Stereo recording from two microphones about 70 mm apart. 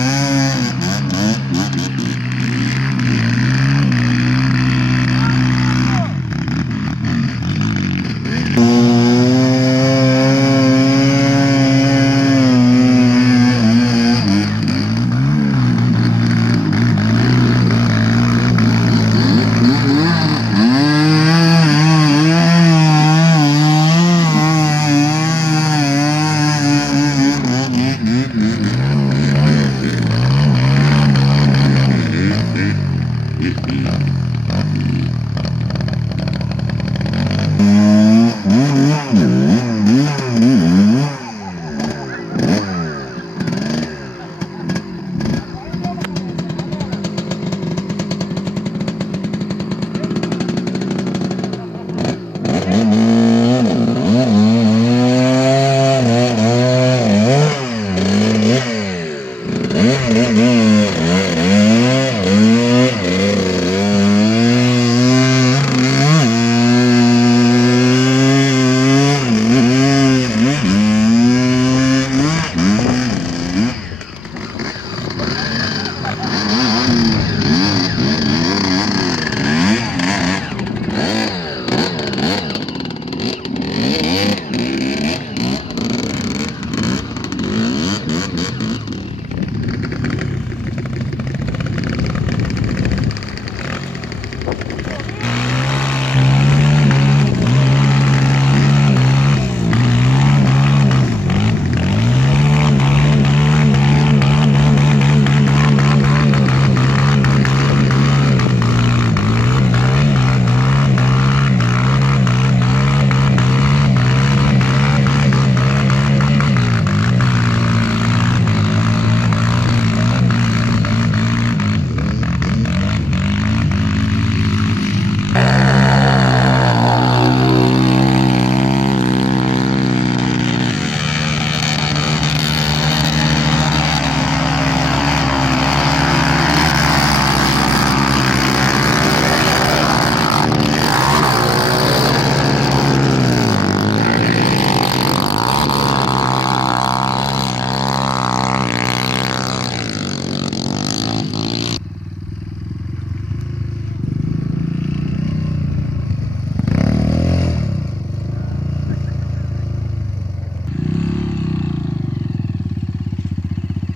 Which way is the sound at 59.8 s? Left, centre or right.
Left.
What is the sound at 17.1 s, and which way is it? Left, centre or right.
Vehicle, left.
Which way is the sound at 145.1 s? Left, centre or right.
Left.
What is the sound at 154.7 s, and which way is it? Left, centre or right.
Vehicle, left.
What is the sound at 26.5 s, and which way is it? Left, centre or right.
Vehicle, left.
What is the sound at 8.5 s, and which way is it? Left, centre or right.
Vehicle, left.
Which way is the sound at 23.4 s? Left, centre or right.
Left.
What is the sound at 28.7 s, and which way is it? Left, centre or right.
Vehicle, left.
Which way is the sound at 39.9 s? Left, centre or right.
Left.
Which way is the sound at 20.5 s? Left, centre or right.
Right.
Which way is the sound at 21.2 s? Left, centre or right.
Centre.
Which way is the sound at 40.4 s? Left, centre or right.
Left.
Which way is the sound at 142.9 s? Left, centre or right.
Left.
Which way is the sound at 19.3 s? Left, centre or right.
Right.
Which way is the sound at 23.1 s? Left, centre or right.
Left.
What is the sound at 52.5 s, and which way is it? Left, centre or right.
Vehicle, left.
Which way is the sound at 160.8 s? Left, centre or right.
Left.